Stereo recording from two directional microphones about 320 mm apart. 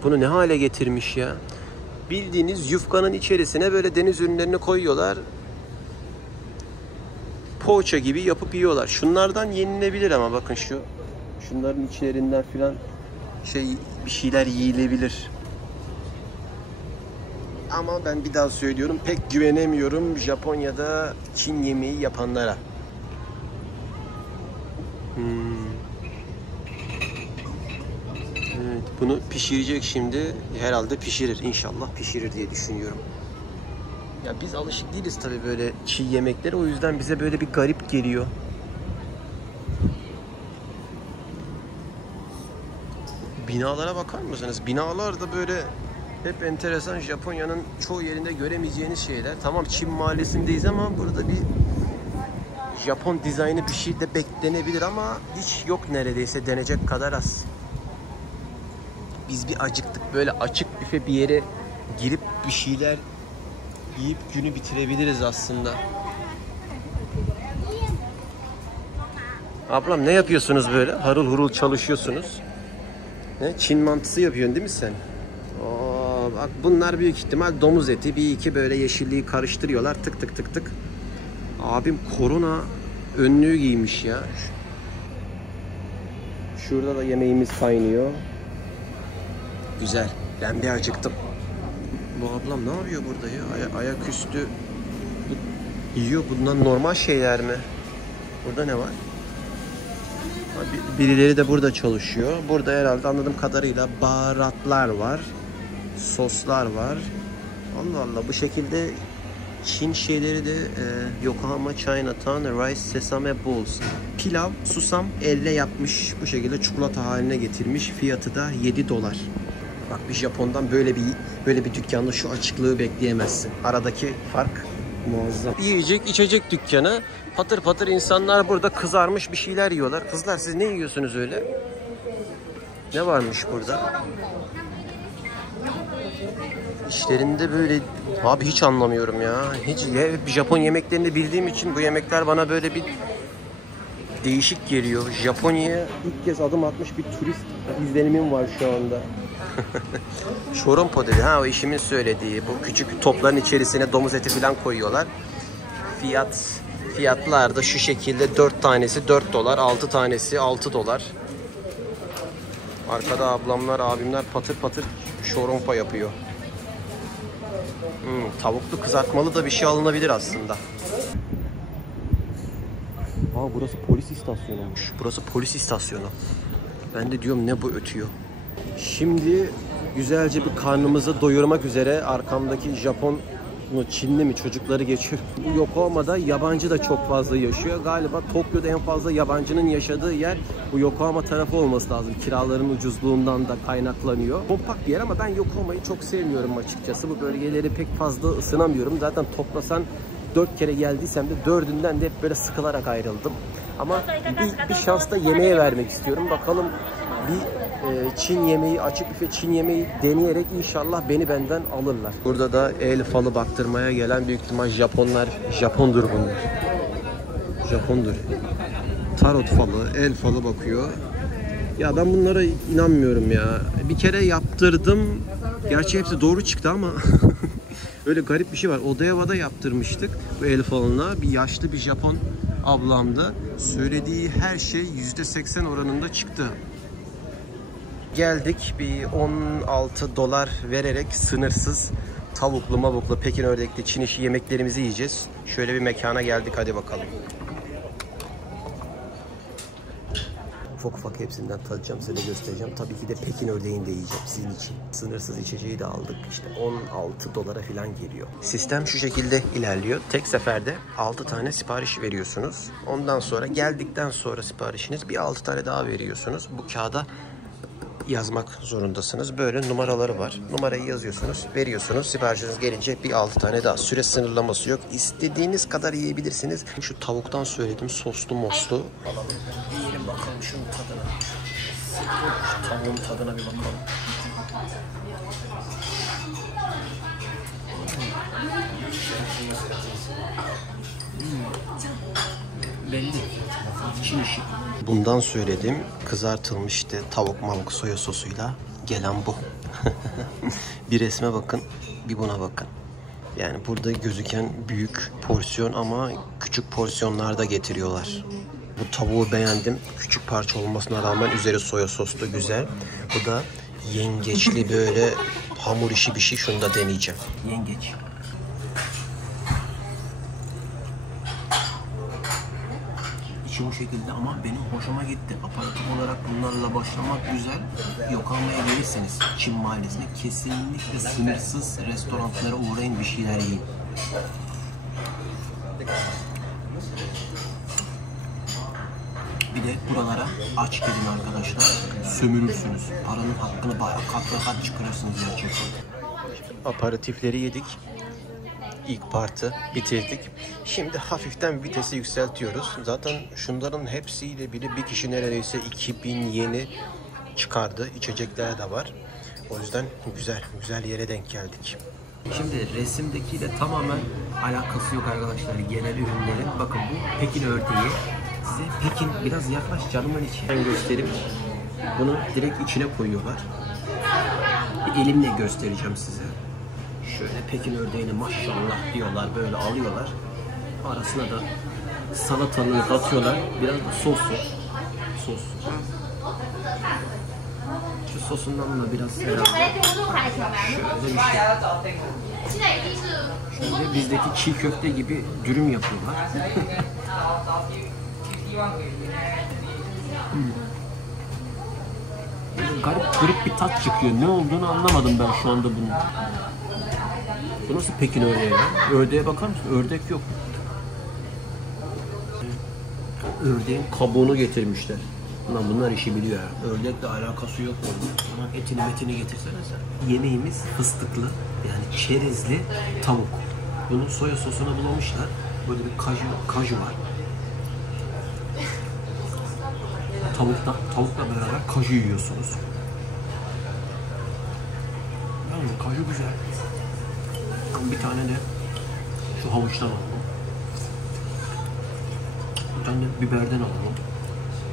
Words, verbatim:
Bunu ne hale getirmiş ya? Bildiğiniz yufkanın içerisine böyle deniz ürünlerini koyuyorlar. Poğaça gibi yapıp yiyorlar. Şunlardan yenilebilir ama bakın şu. Şunların içlerinden filan şey bir şeyler yiyilebilir. Ama ben bir daha söylüyorum, pek güvenemiyorum Japonya'da Çin yemeği yapanlara. Hmm. Evet, bunu pişirecek şimdi. Herhalde pişirir. İnşallah pişirir diye düşünüyorum. Ya biz alışık değiliz tabii böyle çiğ yemeklere. O yüzden bize böyle bir garip geliyor. Binalara bakar mısınız? Binalar da böyle hep enteresan. Japonya'nın çoğu yerinde göremeyeceğiniz şeyler. Tamam, Çin mahallesindeyiz ama burada bir Japon dizaynı bir şey de beklenebilir ama hiç yok, neredeyse denecek kadar az. Biz bir acıktık, böyle açık büfe bir yere girip bir şeyler yiyip günü bitirebiliriz aslında. Ablam ne yapıyorsunuz böyle? Harıl hurul çalışıyorsunuz. Ne? Çin mantısı yapıyorsun değil mi sen? Oo, bak bunlar büyük ihtimal domuz eti. Bir iki böyle yeşilliği karıştırıyorlar. Tık tık tık tık. Abim korona önlüğü giymiş ya. Şurada da yemeğimiz kaynıyor. Güzel. Ben bir acıktım. Bu ablam ne yapıyor burada ya? Ay ayaküstü yiyor. Bundan normal şeyler mi? Burada ne var? Birileri de burada çalışıyor. Burada herhalde anladığım kadarıyla baharatlar var. Soslar var. Allah Allah, bu şekilde Çin şeyleri de e, Yokohama Chinatown Rice Sesame Bowls. Pilav, susam elle yapmış. Bu şekilde çikolata haline getirmiş. Fiyatı da yedi dolar. Bak, bir Japon'dan böyle bir böyle bir dükkanda şu açıklığı bekleyemezsin. Aradaki fark muazzam. Yiyecek, içecek dükkanı. Patır patır insanlar burada kızarmış bir şeyler yiyorlar. Kızlar, siz ne yiyorsunuz öyle? Ne varmış burada? İşlerinde böyle... Abi hiç anlamıyorum ya. Hiç Japon yemeklerini bildiğim için bu yemekler bana böyle bir değişik geliyor. Japonya'ya ilk kez adım atmış bir turist izlenimim var şu anda. Şorompo dedi. Ha, o işimin söylediği. Bu küçük topların içerisine domuz eti falan koyuyorlar. Fiyat fiyatlar da şu şekilde, dört tanesi dört dolar, altı tanesi altı dolar. Arkada ablamlar, abimler patır patır şorompo yapıyor. Hmm, tavuklu kızartmalı da bir şey alınabilir aslında. Aa, burası polis istasyonuymuş. Burası polis istasyonu. Ben de diyorum ne bu ötüyor. Şimdi güzelce bir karnımızı doyurmak üzere arkamdaki Japon mu Çinli mi çocukları geçiyor. Bu Yokohama'da yabancı da çok fazla yaşıyor. Galiba Tokyo'da en fazla yabancının yaşadığı yer bu Yokohama tarafı olması lazım. Kiraların ucuzluğundan da kaynaklanıyor. Kompakt bir yer ama ben Yokohama'yı çok sevmiyorum açıkçası. Bu bölgeleri pek fazla ısınamıyorum. Zaten toplasan dört kere geldiysem de dördünden de hep böyle sıkılarak ayrıldım. Ama bir, bir şans da yemeğe vermek istiyorum. Bakalım bir Çin yemeği, açık büfe Çin yemeği deneyerek inşallah beni benden alırlar. Burada da el falı baktırmaya gelen büyük ihtimal Japonlar. Japondur bunlar. Japondur. Tarot falı, el falı bakıyor. Ya ben bunlara inanmıyorum ya. Bir kere yaptırdım. Gerçi hepsi doğru çıktı ama öyle garip bir şey var. Odayava'da yaptırmıştık bu el falına. Bir yaşlı bir Japon ablamdı. Söylediği her şey yüzde seksen oranında çıktı. Geldik, bir on altı dolar vererek sınırsız tavuklu, mavuklu, Pekin ördekli, Çin işi yemeklerimizi yiyeceğiz. Şöyle bir mekana geldik, hadi bakalım. Ufak ufak hepsinden tadacağım, size de göstereceğim. Tabii ki de Pekin ördeğini de yiyeceğim sizin için. Sınırsız içeceği de aldık. İşte on altı dolara falan geliyor. Sistem şu şekilde ilerliyor. Tek seferde altı tane sipariş veriyorsunuz. Ondan sonra geldikten sonra siparişiniz bir altı tane daha veriyorsunuz. Bu kağıda yazmak zorundasınız. Böyle numaraları var. Numarayı yazıyorsunuz, veriyorsunuz. Siparişiniz gelince bir altı tane daha. Süre sınırlaması yok. İstediğiniz kadar yiyebilirsiniz. Şu tavuktan söyledim, soslu moslu. Alalım. Yiyelim bakalım şunun tadına. Şu tavuğun tadına bir bakalım. Hmm. Belli. Çin işi. Bundan söyledim. Kızartılmıştı tavuk mavuk soya sosuyla gelen bu. Bir resme bakın, bir buna bakın. Yani burada gözüken büyük porsiyon ama küçük porsiyonlarda getiriyorlar. Bu tavuğu beğendim. Küçük parça olmasına rağmen üzeri soya soslu, güzel. Bu da yengeçli böyle hamur işi bir şey. Şunu da deneyeceğim. Yengeç. İçi bu şekilde ama benim hoşuma gitti. Aparatif olarak bunlarla başlamak güzel. Yokohama'ya gelirseniz Çin mahallesine kesinlikle sınırsız restoranlara uğrayın, bir şeyler yiyin. Bir de buralara aç gelin arkadaşlar. Sömürürsünüz. Paranın hakkını bayağı kat kat çıkarırsınız gerçekten. Aparatifleri yedik. İlk partı bitirdik. Şimdi hafiften vitesi yükseltiyoruz. Zaten şunların hepsiyle bile bir kişi neredeyse iki bin yeni çıkardı. İçecekler de var. O yüzden güzel, güzel yere denk geldik. Şimdi resimdekiyle tamamen alakası yok arkadaşlar. Genel ürünlerin. Bakın bu Pekin ördeği. Size Pekin, biraz yaklaş canımın içi. Ben göstereyim. Bunu direkt içine koyuyorlar. Bir elimle göstereceğim size. Şöyle Pekin ördeğini maşallah diyorlar, böyle alıyorlar. Arasına da salatalığı atıyorlar. Biraz da sosu. Sos. Şu sosundan da biraz herhalde şöyle bir şey. Şöyle bizdeki çiğ köfte gibi dürüm yapıyorlar. hmm. Garip garip bir tat çıkıyor. Ne olduğunu anlamadım ben şu anda bunu. Bu nasıl Pekin ördeği ya? Ördeğe bakar mısın? Ördek yok. Ördeğin kabuğunu getirmişler. Lan bunlar işi biliyor ya. Ördekle alakası yok mu? Ama etini metini getirsene sen. Yemeğimiz fıstıklı, yani çerezli tavuk. Bunun soya sosuna bulamışlar. Böyle bir kaju, kaju var. Tavukla, tavukla beraber kaju yiyorsunuz. Yani kaju güzel. Bir tane de şu havuçtan alalım. Bir tane de biberden alalım.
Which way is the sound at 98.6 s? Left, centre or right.
Centre.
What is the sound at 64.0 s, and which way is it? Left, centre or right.
Speech, left.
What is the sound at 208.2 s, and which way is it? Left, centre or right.
Speech, centre.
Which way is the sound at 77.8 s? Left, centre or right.
Centre.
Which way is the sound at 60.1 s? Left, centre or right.
Centre.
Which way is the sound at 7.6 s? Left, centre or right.
Centre.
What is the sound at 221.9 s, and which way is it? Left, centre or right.
Speech, centre.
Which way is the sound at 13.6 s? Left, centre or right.
Centre.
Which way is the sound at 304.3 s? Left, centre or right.
Centre.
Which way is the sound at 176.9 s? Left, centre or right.
Centre.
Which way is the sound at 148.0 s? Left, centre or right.
Centre.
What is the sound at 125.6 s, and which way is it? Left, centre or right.
A man's voice, centre.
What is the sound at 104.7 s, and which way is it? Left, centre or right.
Speech, centre.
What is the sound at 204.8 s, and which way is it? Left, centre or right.
Speech, centre.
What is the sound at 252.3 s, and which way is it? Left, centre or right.
Speech, centre.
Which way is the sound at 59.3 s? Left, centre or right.
Centre.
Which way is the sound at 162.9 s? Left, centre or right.
Centre.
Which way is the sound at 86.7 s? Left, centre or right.
Centre.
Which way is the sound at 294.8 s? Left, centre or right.
Centre.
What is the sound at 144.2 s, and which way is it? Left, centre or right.
Speech, centre.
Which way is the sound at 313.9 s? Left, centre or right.
Centre.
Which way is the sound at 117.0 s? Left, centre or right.
Centre.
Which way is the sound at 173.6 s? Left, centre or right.
Centre.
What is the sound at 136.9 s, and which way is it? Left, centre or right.
A man's voice, centre.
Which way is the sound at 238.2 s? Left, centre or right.
Centre.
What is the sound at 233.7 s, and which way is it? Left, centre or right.
A man's voice, centre.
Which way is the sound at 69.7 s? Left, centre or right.
Centre.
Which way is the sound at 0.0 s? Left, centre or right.
Centre.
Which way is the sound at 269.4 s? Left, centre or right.
Centre.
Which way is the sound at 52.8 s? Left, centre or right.
Centre.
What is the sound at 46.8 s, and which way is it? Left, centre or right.
Speech, centre.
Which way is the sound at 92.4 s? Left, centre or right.
Centre.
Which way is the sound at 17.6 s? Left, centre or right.
Centre.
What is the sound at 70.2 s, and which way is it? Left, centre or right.
A man's voice, centre.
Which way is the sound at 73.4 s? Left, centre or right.
Centre.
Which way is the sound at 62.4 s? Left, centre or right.
Left.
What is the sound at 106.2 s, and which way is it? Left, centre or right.
Speech, centre.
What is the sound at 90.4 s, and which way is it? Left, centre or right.
Speech, centre.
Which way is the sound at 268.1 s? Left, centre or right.
Centre.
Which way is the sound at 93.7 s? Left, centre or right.
Centre.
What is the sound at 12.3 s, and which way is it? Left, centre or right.
Speech, left.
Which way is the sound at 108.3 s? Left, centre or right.
Centre.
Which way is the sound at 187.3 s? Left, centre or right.
Centre.